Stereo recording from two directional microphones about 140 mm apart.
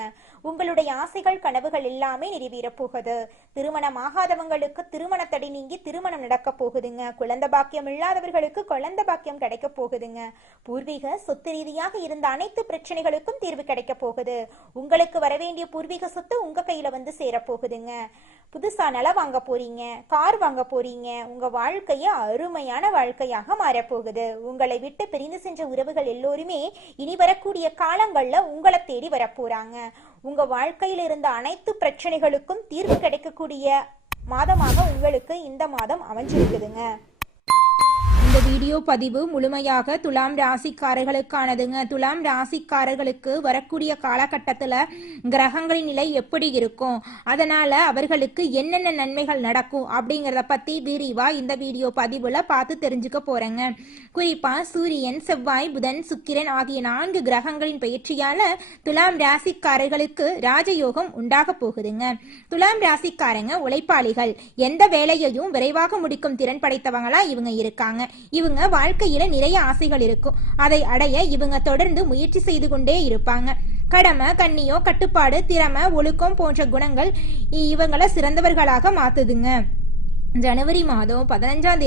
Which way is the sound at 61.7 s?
20° right (ahead or behind).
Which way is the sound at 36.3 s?
Centre (ahead or behind).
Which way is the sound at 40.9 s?
20° right (ahead or behind).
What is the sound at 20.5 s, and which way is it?
A woman's voice, 15° right (ahead or behind).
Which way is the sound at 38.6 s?
25° right (ahead or behind).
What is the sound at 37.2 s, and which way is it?
Music, centre (ahead or behind).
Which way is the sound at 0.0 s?
15° right (ahead or behind).